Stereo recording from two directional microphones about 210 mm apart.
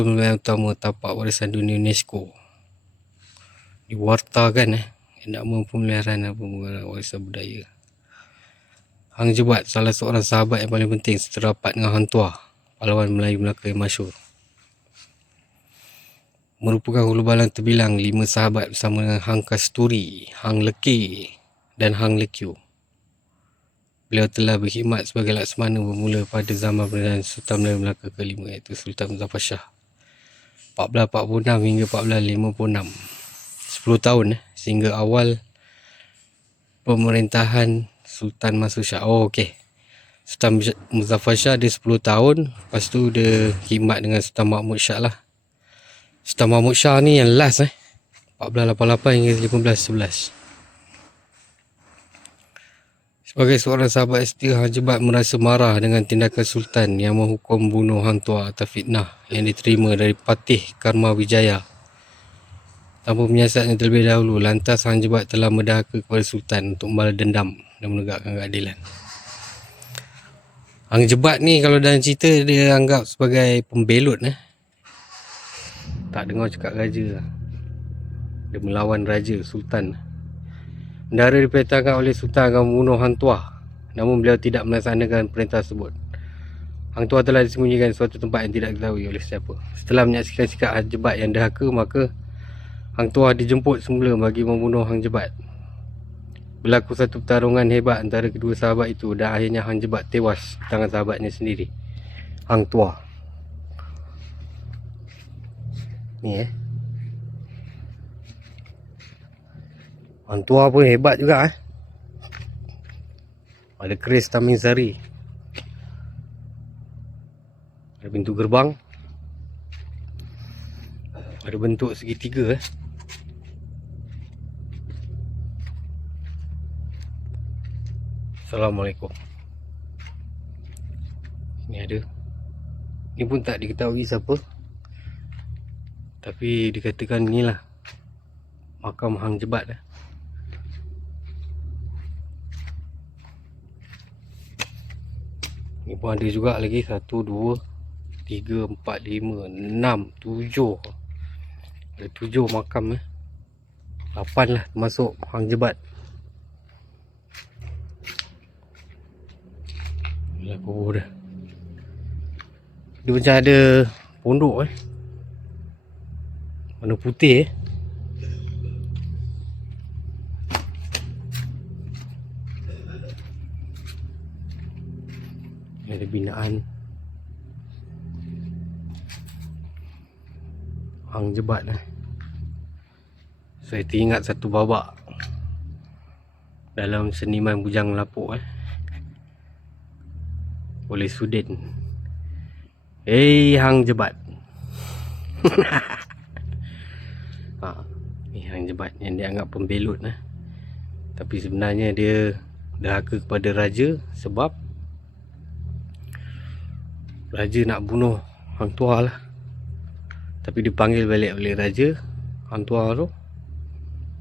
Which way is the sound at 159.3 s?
50° left (ahead or behind).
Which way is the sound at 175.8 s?
10° left (ahead or behind).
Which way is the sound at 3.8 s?
5° left (ahead or behind).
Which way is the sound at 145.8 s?
5° right (ahead or behind).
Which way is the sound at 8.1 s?
5° left (ahead or behind).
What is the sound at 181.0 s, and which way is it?
Speech, 10° left (ahead or behind).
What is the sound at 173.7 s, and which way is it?
Vehicle, 50° left (ahead or behind).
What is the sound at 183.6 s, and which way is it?
Speech, centre (ahead or behind).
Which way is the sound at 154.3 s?
10° right (ahead or behind).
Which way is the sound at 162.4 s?
55° left (ahead or behind).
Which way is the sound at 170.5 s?
40° left (ahead or behind).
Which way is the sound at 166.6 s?
Centre (ahead or behind).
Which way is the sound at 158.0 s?
50° left (ahead or behind).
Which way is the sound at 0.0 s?
5° left (ahead or behind).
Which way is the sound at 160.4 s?
5° left (ahead or behind).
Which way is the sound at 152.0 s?
5° right (ahead or behind).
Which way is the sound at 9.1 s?
5° left (ahead or behind).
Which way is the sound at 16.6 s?
5° left (ahead or behind).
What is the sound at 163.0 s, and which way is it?
A man's voice, 10° right (ahead or behind).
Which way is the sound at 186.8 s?
Centre (ahead or behind).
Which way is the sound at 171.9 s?
45° left (ahead or behind).